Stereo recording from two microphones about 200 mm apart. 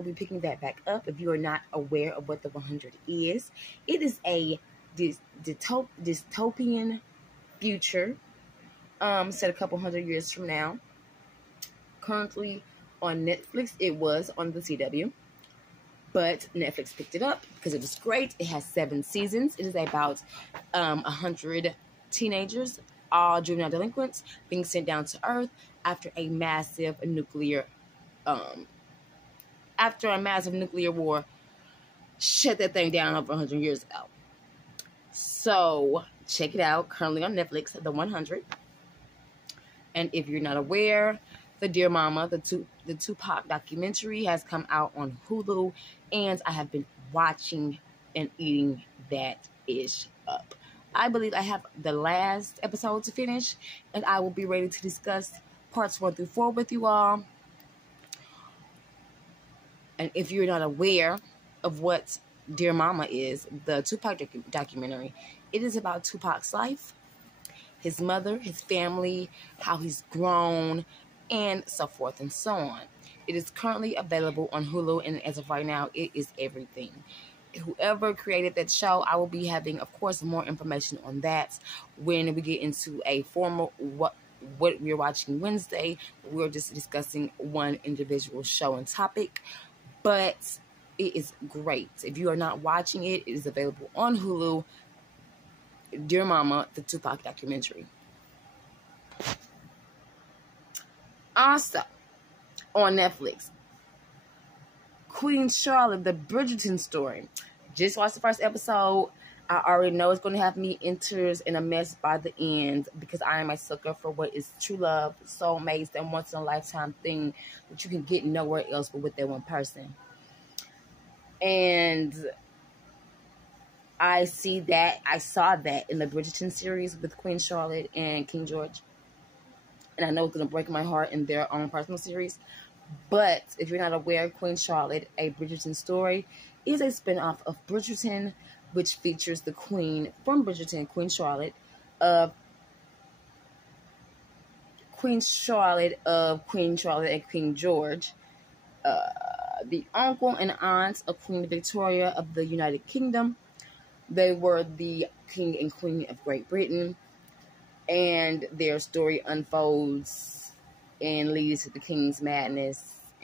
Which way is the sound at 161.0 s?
15° right (ahead or behind).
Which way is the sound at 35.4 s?
5° right (ahead or behind).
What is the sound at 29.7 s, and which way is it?
Speech, 5° right (ahead or behind).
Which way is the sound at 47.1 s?
5° right (ahead or behind).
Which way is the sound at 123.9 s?
10° right (ahead or behind).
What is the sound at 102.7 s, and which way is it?
Speech, 15° right (ahead or behind).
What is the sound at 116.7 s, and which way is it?
A woman's voice, 15° right (ahead or behind).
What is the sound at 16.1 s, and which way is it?
Speech, 15° right (ahead or behind).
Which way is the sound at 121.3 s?
10° right (ahead or behind).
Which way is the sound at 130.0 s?
10° right (ahead or behind).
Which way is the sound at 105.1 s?
15° right (ahead or behind).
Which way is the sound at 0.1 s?
15° right (ahead or behind).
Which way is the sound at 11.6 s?
15° right (ahead or behind).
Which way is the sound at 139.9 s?
20° right (ahead or behind).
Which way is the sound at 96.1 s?
15° right (ahead or behind).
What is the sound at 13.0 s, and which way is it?
Speech, 15° right (ahead or behind).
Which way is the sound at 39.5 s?
5° right (ahead or behind).